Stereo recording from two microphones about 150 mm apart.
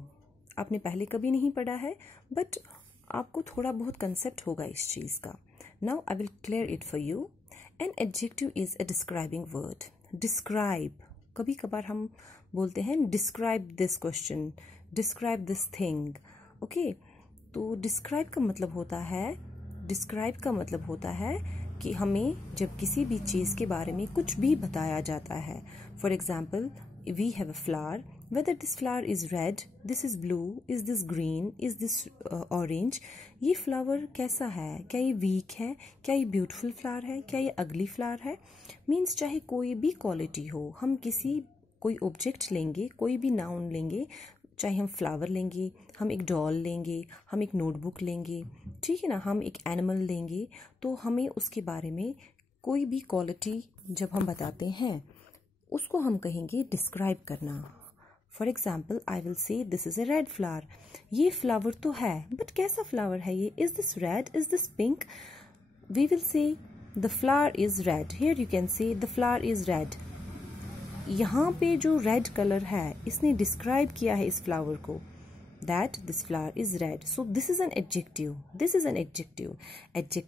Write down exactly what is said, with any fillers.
आपने पहले कभी नहीं पढ़ा है, बट आपको थोड़ा बहुत कंसेप्ट होगा इस चीज़ का। Now I will clear it for you. An adjective is a describing word. Describe, कभी कभार हम बोलते हैं describe this question, describe this thing, okay. तो डिस्क्राइब का मतलब होता है डिस्क्राइब का मतलब होता है कि हमें जब किसी भी चीज़ के बारे में कुछ भी बताया जाता है। For example, we have a flower, whether this flower is red, this is blue, is this green, is this uh, orange, ये फ्लावर कैसा है, क्या ये वीक है, क्या ये ब्यूटीफुल फ्लावर है, क्या ये अगली फ्लावर है। मीन्स चाहे कोई भी क्वालिटी हो, हम किसी कोई ऑब्जेक्ट लेंगे, कोई भी नाउन लेंगे, चाहे हम फ्लावर लेंगे, हम एक डॉल लेंगे, हम एक नोटबुक लेंगे, ठीक है ना, हम एक एनिमल लेंगे, तो हमें उसके बारे में कोई भी क्वालिटी जब हम बताते हैं उसको हम कहेंगे डिस्क्राइब करना। For example, I will say this is a red flower. ये फ्लावर तो है, बट कैसा फ्लावर है ये? Is this red, is this pink? We will say the flower is red. Here you can say the flower is red. यहाँ पे जो red colour है, इसने डिस्क्राइब किया है इस फ्लावर को, that this flower is red. So this is an adjective, this is an adjective. Adjective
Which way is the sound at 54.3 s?
25° left (ahead or behind).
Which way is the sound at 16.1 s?
Centre (ahead or behind).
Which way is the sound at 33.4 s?
Centre (ahead or behind).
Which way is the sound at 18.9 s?
20° left (ahead or behind).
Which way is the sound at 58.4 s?
Centre (ahead or behind).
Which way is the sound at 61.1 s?
Centre (ahead or behind).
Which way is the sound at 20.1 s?
5° left (ahead or behind).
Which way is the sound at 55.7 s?
15° left (ahead or behind).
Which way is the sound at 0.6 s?
15° left (ahead or behind).